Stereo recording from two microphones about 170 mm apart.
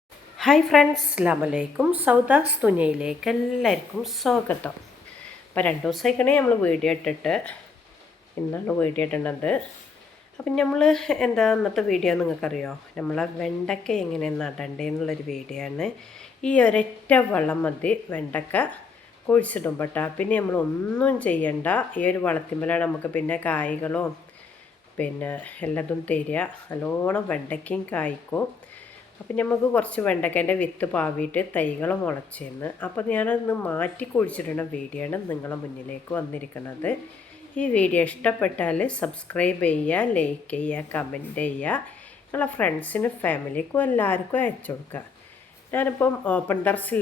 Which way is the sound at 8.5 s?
10° left (ahead or behind).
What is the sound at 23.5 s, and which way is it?
Speech, 10° left (ahead or behind).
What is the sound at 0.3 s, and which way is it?
A woman's voice, 5° left (ahead or behind).